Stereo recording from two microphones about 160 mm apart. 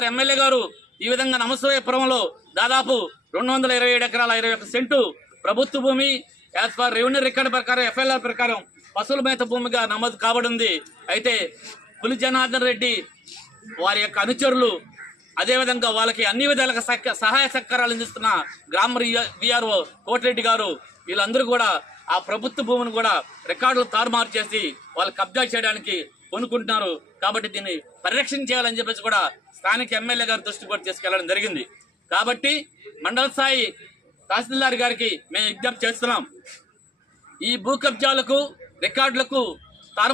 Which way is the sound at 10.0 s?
15° left (ahead or behind).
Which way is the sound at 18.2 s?
5° right (ahead or behind).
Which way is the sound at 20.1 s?
5° right (ahead or behind).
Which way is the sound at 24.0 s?
10° left (ahead or behind).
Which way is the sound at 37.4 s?
5° right (ahead or behind).